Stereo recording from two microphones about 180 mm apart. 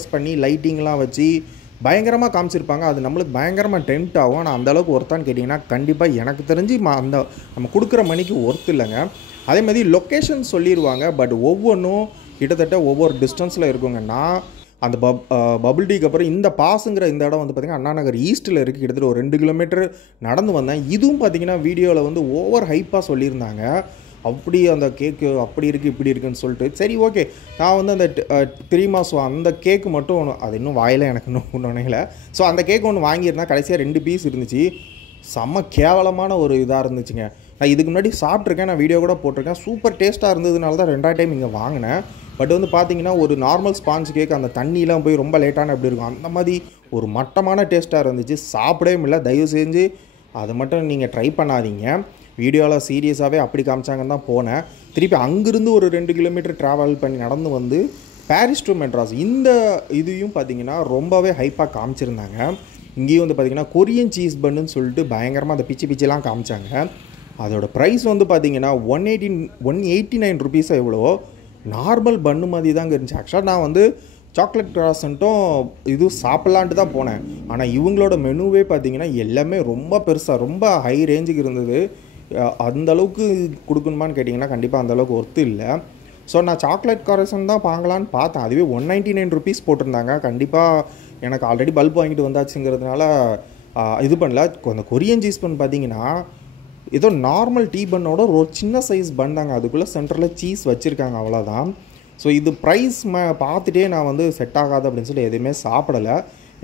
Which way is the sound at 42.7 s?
45° left (ahead or behind).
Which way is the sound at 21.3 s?
50° left (ahead or behind).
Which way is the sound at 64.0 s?
45° left (ahead or behind).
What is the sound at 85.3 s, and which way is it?
Speech, 45° left (ahead or behind).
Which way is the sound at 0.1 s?
50° left (ahead or behind).